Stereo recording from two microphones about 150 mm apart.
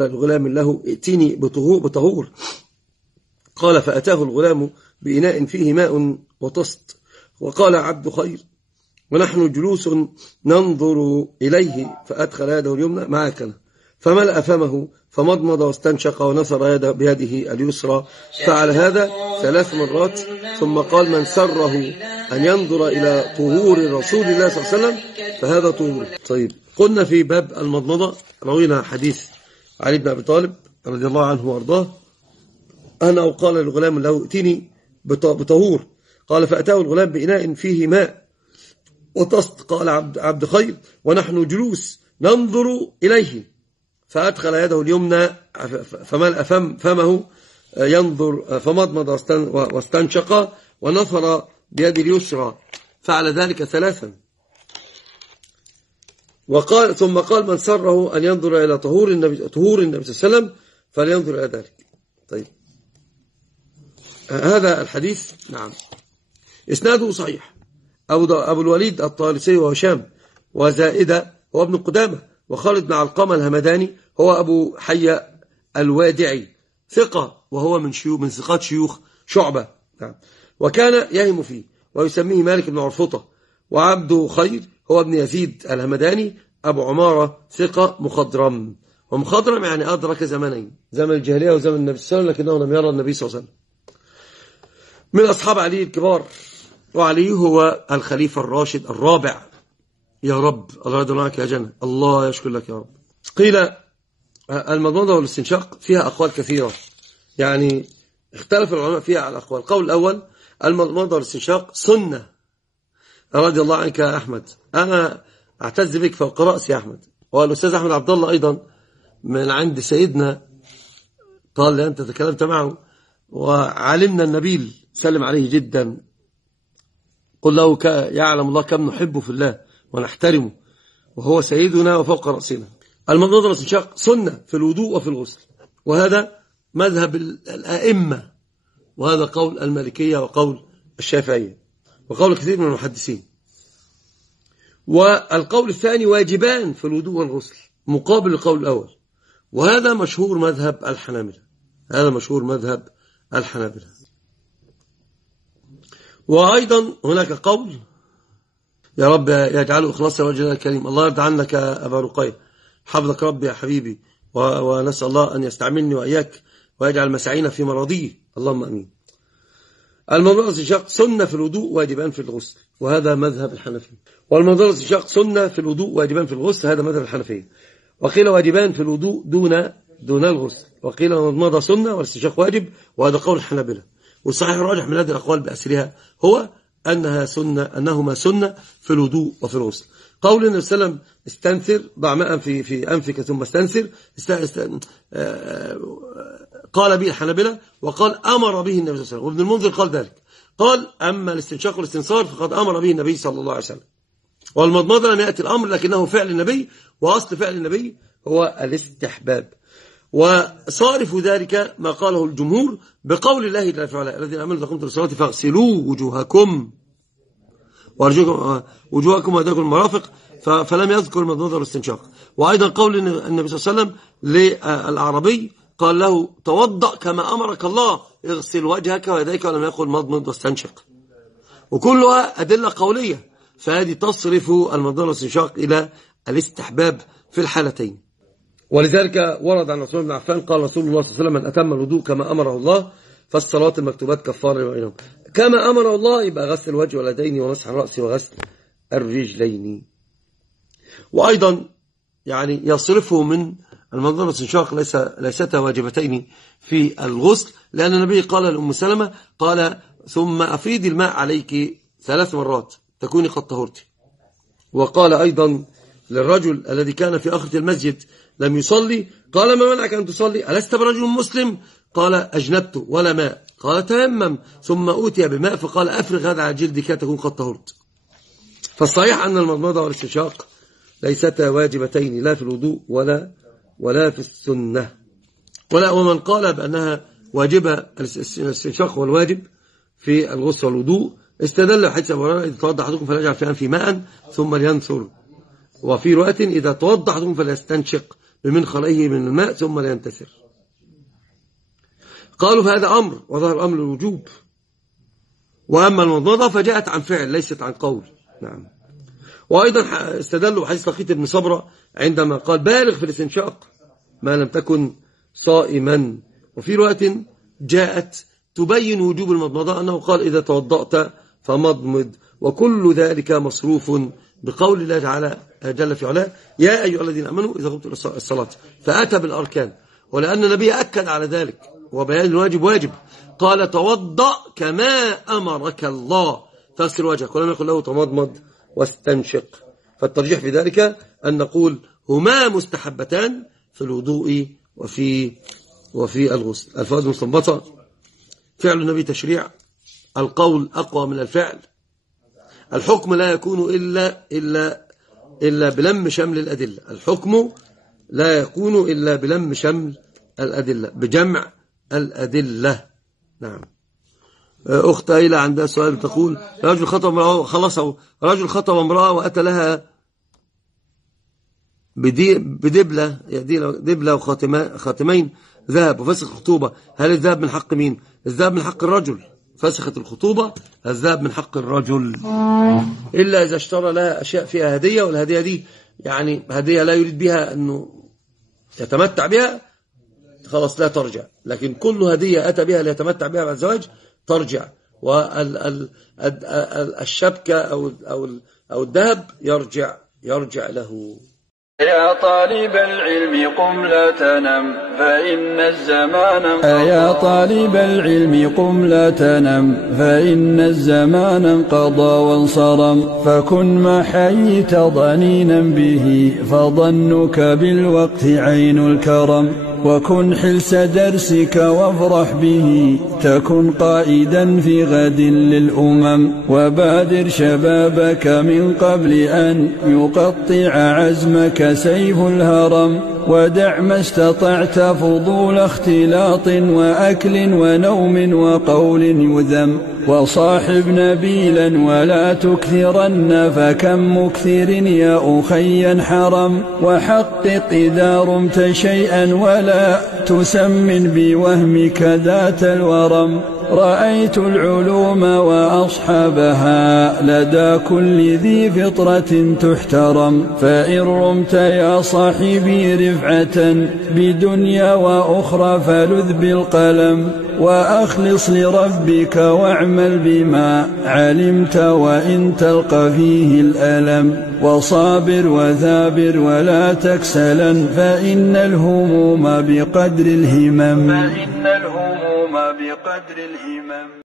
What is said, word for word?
الغلام له ائتني بطهور، قال فأتاه الغلام بإناء فيه ماء وطست، وقال عبد خير ونحن جلوس ننظر إليه، فأدخل يده اليمنى معك فملأ فمه فمضمض واستنشق ونصر يده بيده اليسرى، فعل هذا ثلاث مرات، ثم قال من سره أن ينظر إلى طهور رسول الله صلى الله عليه وسلم فهذا طهور. طيب، قلنا في باب المضمضة روينا حديث علي بن أبي طالب رضي الله عنه وارضاه أنه قال للغلام له ائتني بطهور، قال فأتاه الغلام بإناء فيه ماء وطست، قال عبد, عبد خير ونحن جلوس ننظر إليه، فأدخل يده اليمنى فملأ فم فمه ينظر فمضمض واستنشق ونثر بيد اليسرى، فعل ذلك ثلاثا، وقال ثم قال من سره أن ينظر إلى طهور النبي طهور النبي صلى الله عليه وسلم فلينظر إلى ذلك. طيب، هذا الحديث نعم إسناده صحيح، أبو, أبو الوليد الطالسي وهشام وزائدة هو ابن قدامة، وخالد بن علقمة الهمداني هو أبو حية الوادعي ثقة، وهو من شيوخ من ثقات شيوخ شعبة نعم، وكان يهم فيه ويسميه مالك بن عرفطة. وعبد خير هو ابن يزيد الهمداني أبو عمارة ثقة مخضرم، ومخضرم يعني أدرك زمنين، زمن الجاهلية وزمن النبي صلى الله عليه وسلم، لكنه لم يرى النبي صلى الله عليه وسلم، من أصحاب علي الكبار، وعلي هو الخليفة الراشد الرابع. يا رب الله يرضى عنك يا جنة، الله يشكر لك يا رب. قيل المضمضة والاستنشاق فيها أقوال كثيرة، يعني اختلف العلماء فيها على الأقوال. القول الأول المضمضة والاستنشاق سنة، رضي الله عنك يا أحمد، أنا أعتز بك فوق رأسي يا أحمد، والأستاذ أحمد عبد الله أيضا من عند سيدنا قال لي أنت تكلمت معه وعلمنا النبيل سلم عليه جدا، قل له يعلم الله كم نحبه في الله ونحترمه، وهو سيدنا وفوق رأسنا. المضمضة والاستنشاق سنة في الوضوء وفي الغسل، وهذا مذهب الأئمة، وهذا قول المالكية وقول الشافعية وقول كثير من المحدثين. والقول الثاني واجبان في الوضوء والغسل مقابل القول الأول، وهذا مشهور مذهب الحنابلة، هذا مشهور مذهب الحنابلة. وأيضا هناك قول يا رب يجعله إخلاصا وجلاله الكريم، الله يرضى عنك أبا رقية، حفظك ربي يا حبيبي، ونسأل الله أن يستعملني وإياك ويجعل مساعينا في مراضيه، اللهم أمين. المضمضة والاستنشاق سنة في الوضوء واجبان في الغسل، وهذا مذهب الحنفية. والمضمضة والاستنشاق سنة في الوضوء واجبان في الغسل، هذا مذهب الحنفية. وقيل واجبان في الوضوء دون دون الغسل، وقيل المضمضة سنة والاستنشاق واجب، وهذا قول الحنابلة. والصحيح الراجح من هذه الأقوال بأسرها هو أنها سنة، أنهما سنة في الوضوء وفي الغسل. قول النبي صلى الله عليه وسلم استنثر، ضع ماء في في أنفك ثم استنثر، است... است... قال به الحنابلة، وقال أمر به النبي صلى الله عليه وسلم، وابن المنذر قال ذلك، قال أما الاستنشاق والاستنصار فقد أمر به النبي صلى الله عليه وسلم. والمضمضة لم يأتي الأمر لكنه فعل النبي، وأصل فعل النبي هو الاستحباب. وصارف ذلك ما قاله الجمهور بقول الله جل وعلا الذين آمنوا إذا قمتم للصلاة فاغسلوا وجوهكم وارجلكم وجوهكم وأيديكم المرافق، فلم يذكر المضمضة والاستنشاق. وأيضا قول النبي صلى الله عليه وسلم للأعرابي قال له توضأ كما أمرك الله، اغسل وجهك ويديك، ولم يقل مضمض واستنشق، وكلها أدلة قولية، فهذه تصرف المضمضة والاستنشاق إلى الاستحباب في الحالتين. ولذلك ورد عن عثمان بن عفان قال رسول الله صلى الله عليه وسلم من أتم الوضوء كما أمره الله فالصلاة المكتوبات كفارة بينهم. كما أمره الله يبقى غسل الوجه واليدين ومسح الرأس وغسل الرجلين. وأيضا يعني يصرفه من المنظرة الشاق ليس ليستا واجبتين في الغسل، لأن النبي قال لأم سلمة قال ثم أفيد الماء عليك ثلاث مرات تكوني قد طهرتي. وقال أيضا للرجل الذي كان في آخرة المسجد لم يصلي قال ما منعك أن تصلي ألست برجل مسلم؟ قال أجنبت ولا ماء. قال تيمم ثم أوتي بماء فقال أفرغ هذا على جلدك تكون قد طهرت. فالصحيح أن المضمضة والاستنشاق ليستا واجبتين لا في الوضوء ولا ولا في السنة. ولا ومن قال بأنها واجبة الاستنشاق والواجب في الغسل والوضوء استدل حديث أبي هريرة إذا توضأ أحدكم فليجعل في أنفه ماء ثم لينثر، وفي رواية إذا توضأ أحدكم فليستنشق بمنخريه من الماء ثم لينتثر. قالوا فهذا أمر وظهر الأمر الوجوب، وأما المضمضة فجاءت عن فعل ليست عن قول. نعم. وأيضا استدلوا بحديث لقيط بن صبرة عندما قال بالغ في الاستنشاق ما لم تكن صائما. وفي رواية جاءت تبين وجوب المضمضة أنه قال إذا توضأت فمضمض، وكل ذلك مصروف بقول الله تعالى جل في علاه يا أيها الذين آمنوا إذا قمتم إلى الصلاة، فأتى بالأركان، ولأن النبي أكد على ذلك وبيان الواجب واجب قال توضأ كما أمرك الله فاغسل وجهك، ولم يقل له تمضمض واستنشق. فالترجيح في ذلك أن نقول هما مستحبتان في الوضوء وفي وفي الغسل. الفوائد المستنبطة: فعل النبي تشريع، القول أقوى من الفعل، الحكم لا يكون إلا إلا إلا بلم شمل الأدلة، الحكم لا يكون إلا بلم شمل الأدلة بجمع الأدلة. نعم. أخت أيلة عندها سؤال بتقول رجل خطب امرأة خلصه رجل خطب امرأة وأتى لها بدبلة دبلة وخاتمين ذهب وفسخ الخطوبة، هل الذهب من حق مين؟ الذهب من حق الرجل، فسخت الخطوبة الذهب من حق الرجل، إلا إذا اشترى لها أشياء فيها هدية، والهدية دي يعني هدية لا يريد بها أنه يتمتع بها خلاص لا ترجع، لكن كل هدية أتى بها ليتمتع بها بعد الزواج ترجع، والشبكة أو أو أو الذهب يرجع يرجع له. يا طالب العلم قم لا تنم فإن الزمان يا طالب العلم قم لا تنم فإن الزمان انقضى وانصرم، فكن ما حييت ضنينا به فظنك بالوقت عين الكرم، وكن حلس درسك وافرح به تكن قائدا في غد للأمم، وبادر شبابك من قبل أن يقطع عزمك سيف الهرم، ودع ما استطعت فضول اختلاط وأكل ونوم وقول يذم، وصاحب نبيلا ولا تكثرن فكم مكثر يا أخي حرم، وحقق إذا رمت شيئا ولا تسمن بوهمك ذات الورم، رأيت العلوم وأصحابها لدى كل ذي فطرة تحترم، فإن رمت يا صاحبي رفعة بدنيا وأخرى فلذ بالقلم، وأخلص لربك واعمل بما علمت وإن تلقى فيه الألم، وصابر وثابر ولا تكسلا فإن الهموم بقدر الهمم فإن الهموم بقدر الهمم.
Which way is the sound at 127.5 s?
10° left (ahead or behind).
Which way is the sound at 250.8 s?
Centre (ahead or behind).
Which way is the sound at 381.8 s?
15° right (ahead or behind).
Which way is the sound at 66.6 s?
Centre (ahead or behind).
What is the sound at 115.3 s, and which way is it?
A man's voice, centre (ahead or behind).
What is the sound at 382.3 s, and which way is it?
A man's voice, centre (ahead or behind).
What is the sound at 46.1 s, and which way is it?
A man's voice, centre (ahead or behind).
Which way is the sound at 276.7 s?
Centre (ahead or behind).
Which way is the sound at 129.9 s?
Centre (ahead or behind).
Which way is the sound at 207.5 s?
Centre (ahead or behind).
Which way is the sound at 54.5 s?
45° right (ahead or behind).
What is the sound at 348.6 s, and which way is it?
A man's voice, centre (ahead or behind).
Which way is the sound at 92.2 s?
5° right (ahead or behind).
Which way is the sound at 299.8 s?
5° right (ahead or behind).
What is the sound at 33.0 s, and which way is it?
A man's voice, centre (ahead or behind).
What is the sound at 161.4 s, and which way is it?
A man's voice, centre (ahead or behind).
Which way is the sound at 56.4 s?
Centre (ahead or behind).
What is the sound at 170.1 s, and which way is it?
A man's voice, centre (ahead or behind).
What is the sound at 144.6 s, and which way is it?
A man's voice, centre (ahead or behind).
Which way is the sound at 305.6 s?
Centre (ahead or behind).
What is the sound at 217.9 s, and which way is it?
A man's voice, centre (ahead or behind).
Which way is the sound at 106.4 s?
45° right (ahead or behind).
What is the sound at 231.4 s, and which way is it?
A man's voice, centre (ahead or behind).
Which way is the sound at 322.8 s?
5° right (ahead or behind).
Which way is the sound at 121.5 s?
Centre (ahead or behind).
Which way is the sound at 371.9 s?
Centre (ahead or behind).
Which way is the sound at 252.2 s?
Centre (ahead or behind).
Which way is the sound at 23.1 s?
Centre (ahead or behind).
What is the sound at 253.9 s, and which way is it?
A man's voice, centre (ahead or behind).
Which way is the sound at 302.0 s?
5° right (ahead or behind).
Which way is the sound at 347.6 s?
40° right (ahead or behind).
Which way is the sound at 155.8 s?
Centre (ahead or behind).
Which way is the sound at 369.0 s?
Centre (ahead or behind).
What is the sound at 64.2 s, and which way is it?
A man's voice, centre (ahead or behind).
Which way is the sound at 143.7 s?
Centre (ahead or behind).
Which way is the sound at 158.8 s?
Centre (ahead or behind).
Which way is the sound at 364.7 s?
Centre (ahead or behind).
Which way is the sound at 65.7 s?
40° right (ahead or behind).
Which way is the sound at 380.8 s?
Centre (ahead or behind).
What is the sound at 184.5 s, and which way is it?
A man's voice, centre (ahead or behind).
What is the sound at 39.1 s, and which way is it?
A man's voice, centre (ahead or behind).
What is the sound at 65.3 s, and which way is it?
Speech, 45° right (ahead or behind).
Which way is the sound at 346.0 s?
Centre (ahead or behind).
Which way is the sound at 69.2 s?
Centre (ahead or behind).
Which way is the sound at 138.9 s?
Centre (ahead or behind).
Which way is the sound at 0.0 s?
Centre (ahead or behind).